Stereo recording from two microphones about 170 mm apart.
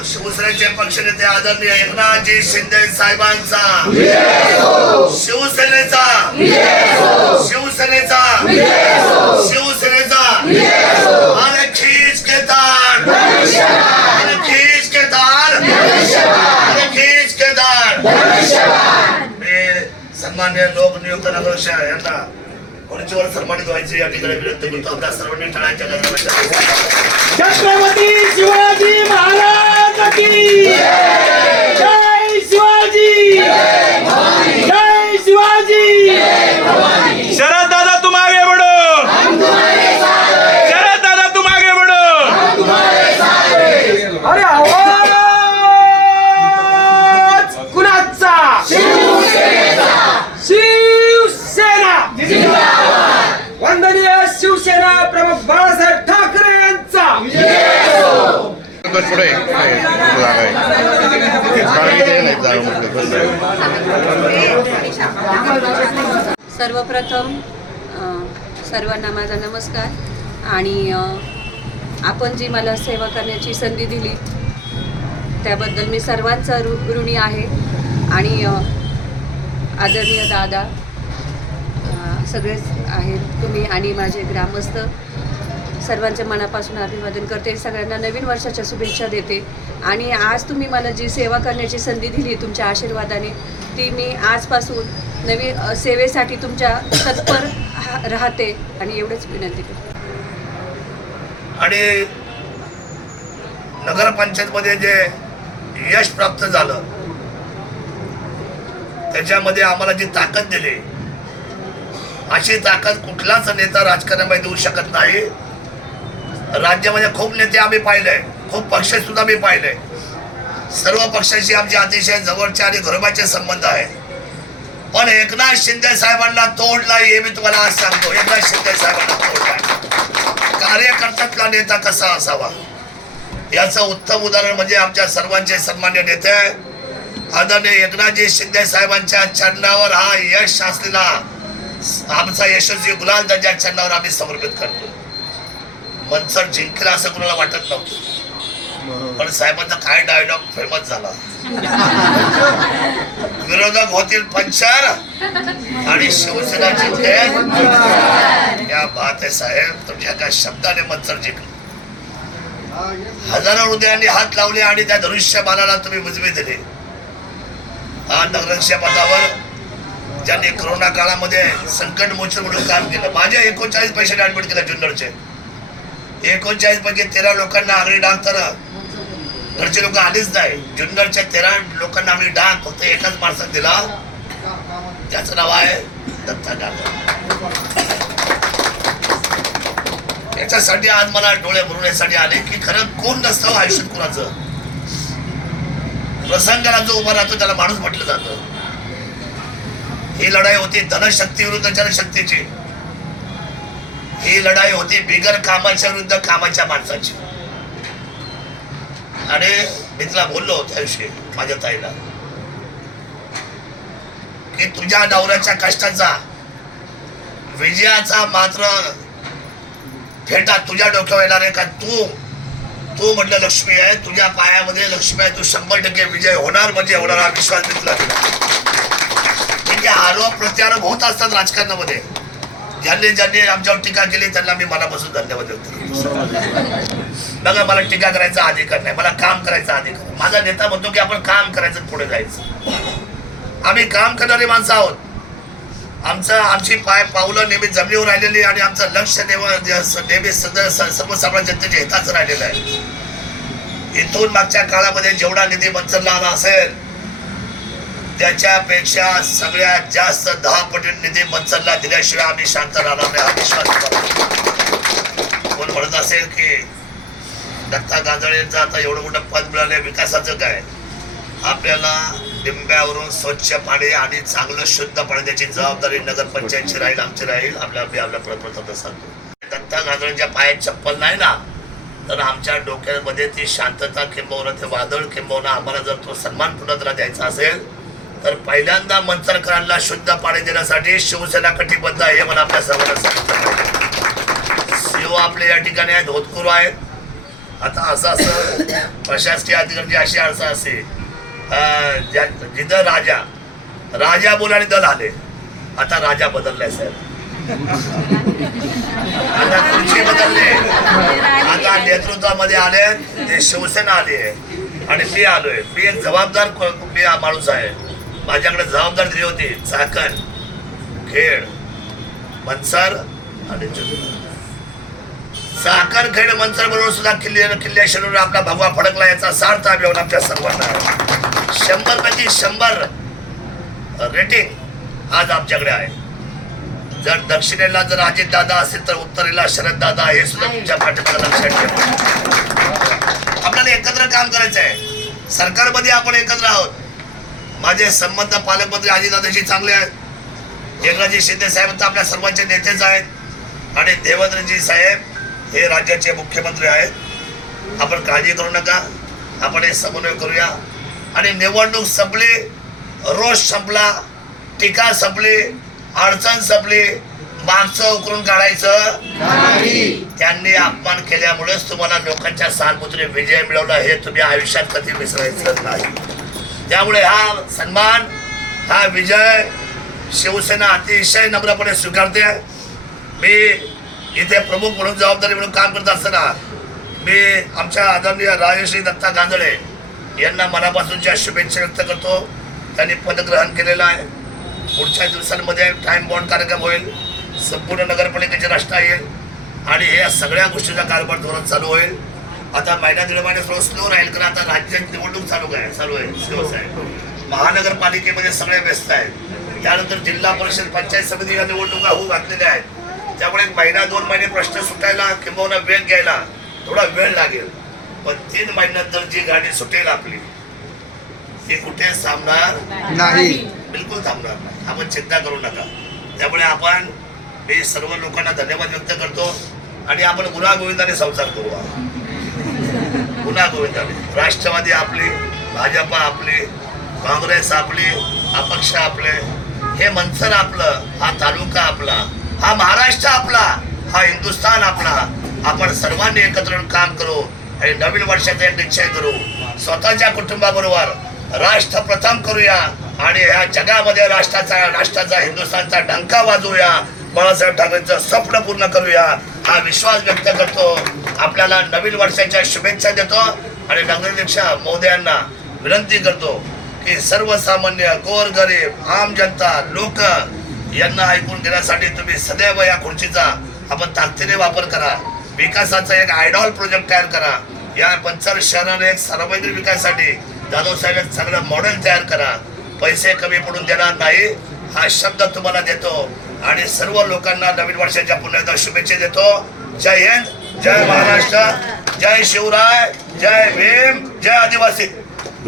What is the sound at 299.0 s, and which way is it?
A man's voice, 5° right (ahead or behind).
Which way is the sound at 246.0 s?
Centre (ahead or behind).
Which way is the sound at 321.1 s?
Centre (ahead or behind).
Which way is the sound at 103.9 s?
Centre (ahead or behind).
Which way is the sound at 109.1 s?
Centre (ahead or behind).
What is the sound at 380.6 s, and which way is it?
A man's voice, centre (ahead or behind).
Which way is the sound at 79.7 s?
15° left (ahead or behind).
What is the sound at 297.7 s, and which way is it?
Speech, 15° right (ahead or behind).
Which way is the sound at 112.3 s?
5° left (ahead or behind).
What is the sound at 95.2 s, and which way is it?
A woman's voice, 15° left (ahead or behind).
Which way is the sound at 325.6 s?
Centre (ahead or behind).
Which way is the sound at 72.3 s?
10° left (ahead or behind).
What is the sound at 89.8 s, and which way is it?
A woman's voice, 10° left (ahead or behind).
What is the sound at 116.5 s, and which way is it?
A man's voice, centre (ahead or behind).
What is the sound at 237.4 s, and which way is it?
A man's voice, centre (ahead or behind).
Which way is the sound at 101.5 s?
5° left (ahead or behind).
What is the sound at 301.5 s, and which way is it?
A man's voice, 5° left (ahead or behind).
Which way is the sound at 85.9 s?
10° left (ahead or behind).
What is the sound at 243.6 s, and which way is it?
A man's voice, centre (ahead or behind).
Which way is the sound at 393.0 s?
Centre (ahead or behind).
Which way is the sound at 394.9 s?
Centre (ahead or behind).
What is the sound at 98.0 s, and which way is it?
A woman's voice, 15° left (ahead or behind).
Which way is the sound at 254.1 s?
Centre (ahead or behind).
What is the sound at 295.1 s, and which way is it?
A man's voice, 5° left (ahead or behind).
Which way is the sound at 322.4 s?
Centre (ahead or behind).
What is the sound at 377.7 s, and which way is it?
A man's voice, 5° left (ahead or behind).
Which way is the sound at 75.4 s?
10° left (ahead or behind).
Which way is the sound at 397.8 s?
Centre (ahead or behind).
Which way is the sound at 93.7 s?
15° left (ahead or behind).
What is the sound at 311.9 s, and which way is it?
A man's voice, 25° right (ahead or behind).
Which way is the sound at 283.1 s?
Centre (ahead or behind).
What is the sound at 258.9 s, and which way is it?
A man's voice, centre (ahead or behind).